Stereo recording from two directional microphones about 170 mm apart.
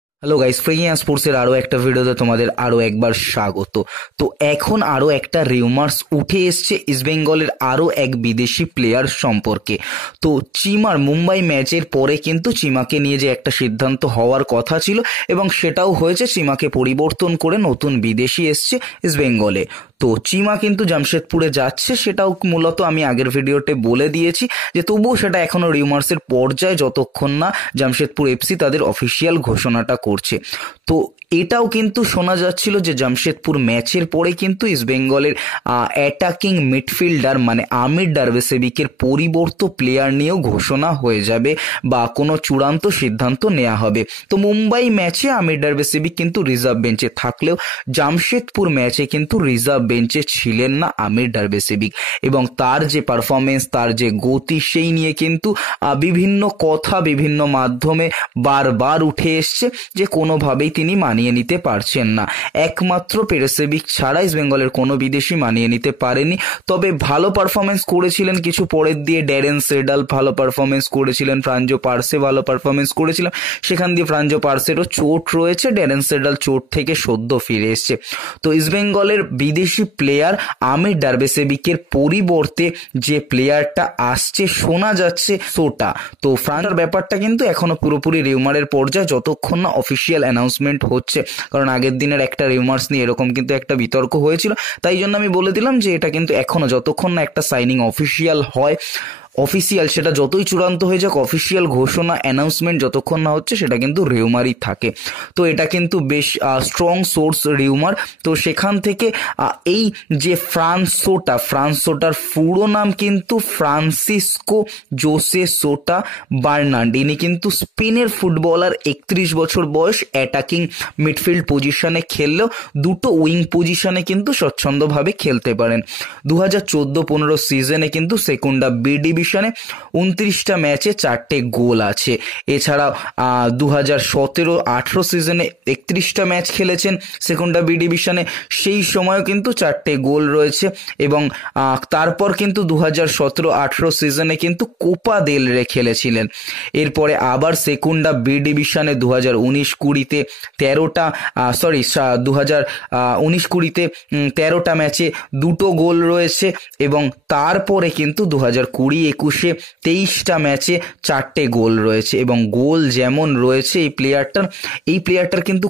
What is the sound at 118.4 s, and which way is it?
Speech, 15° right (ahead or behind).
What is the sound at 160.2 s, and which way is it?
Speech, 15° right (ahead or behind).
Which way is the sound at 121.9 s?
10° right (ahead or behind).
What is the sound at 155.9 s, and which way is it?
Speech, 15° right (ahead or behind).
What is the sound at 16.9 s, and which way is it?
Speech, 55° right (ahead or behind).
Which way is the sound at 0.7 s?
15° right (ahead or behind).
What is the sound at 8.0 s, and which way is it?
Speech, 55° right (ahead or behind).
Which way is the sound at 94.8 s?
15° right (ahead or behind).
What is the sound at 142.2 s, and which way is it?
Speech, 10° right (ahead or behind).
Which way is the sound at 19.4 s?
10° right (ahead or behind).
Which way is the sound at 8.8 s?
20° right (ahead or behind).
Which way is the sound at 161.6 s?
15° right (ahead or behind).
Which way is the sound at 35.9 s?
10° right (ahead or behind).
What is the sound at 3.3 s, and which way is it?
Speech, 20° right (ahead or behind).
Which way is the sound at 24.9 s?
20° right (ahead or behind).